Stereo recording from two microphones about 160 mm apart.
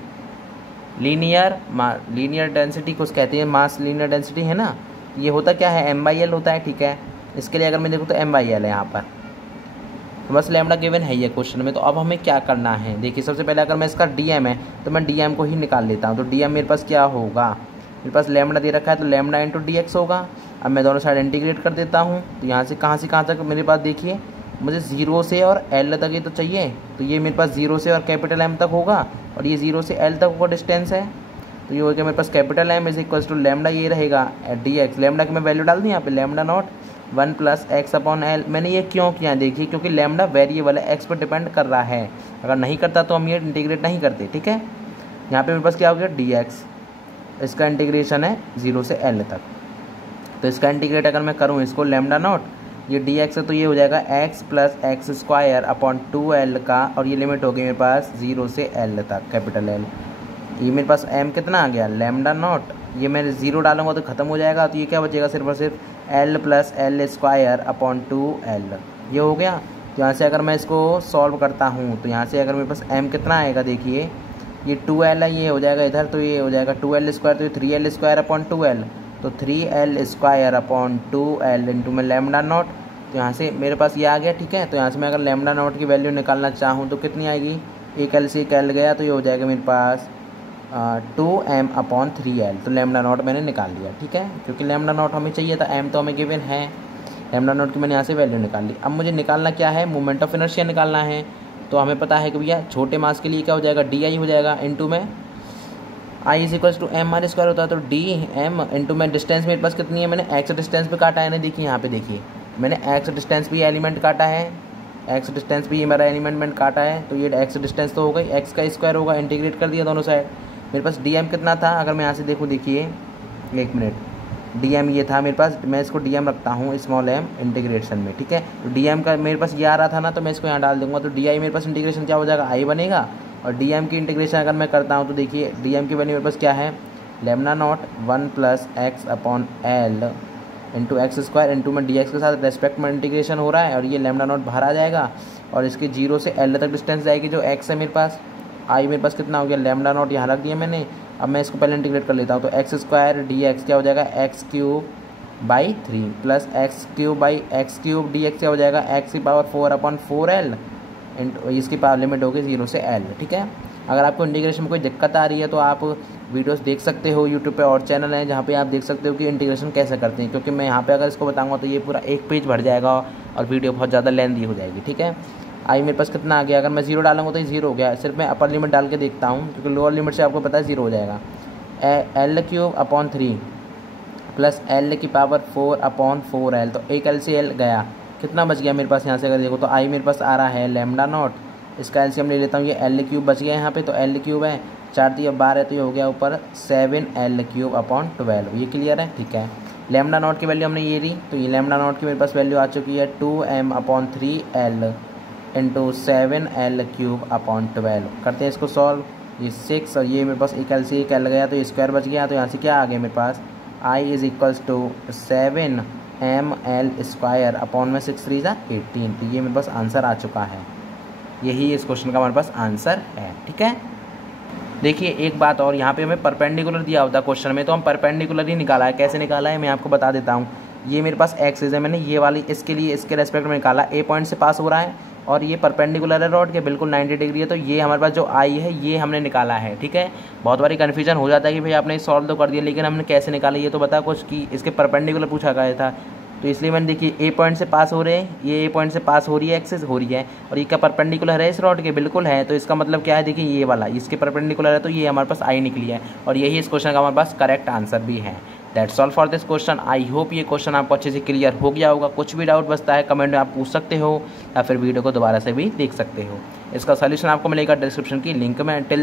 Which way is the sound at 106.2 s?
25° right (ahead or behind).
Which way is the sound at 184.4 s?
25° right (ahead or behind).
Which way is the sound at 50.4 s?
15° right (ahead or behind).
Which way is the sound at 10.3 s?
25° right (ahead or behind).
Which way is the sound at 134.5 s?
25° right (ahead or behind).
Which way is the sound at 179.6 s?
25° right (ahead or behind).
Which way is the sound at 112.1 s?
20° right (ahead or behind).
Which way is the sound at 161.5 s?
25° right (ahead or behind).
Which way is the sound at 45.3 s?
15° right (ahead or behind).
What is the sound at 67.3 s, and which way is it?
Speech, 20° right (ahead or behind).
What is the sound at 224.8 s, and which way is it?
Speech, 5° right (ahead or behind).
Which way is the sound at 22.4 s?
25° right (ahead or behind).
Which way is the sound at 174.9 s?
30° right (ahead or behind).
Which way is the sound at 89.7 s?
25° right (ahead or behind).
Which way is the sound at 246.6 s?
15° right (ahead or behind).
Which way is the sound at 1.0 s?
15° right (ahead or behind).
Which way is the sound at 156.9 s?
25° right (ahead or behind).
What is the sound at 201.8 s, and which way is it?
Speech, 25° right (ahead or behind).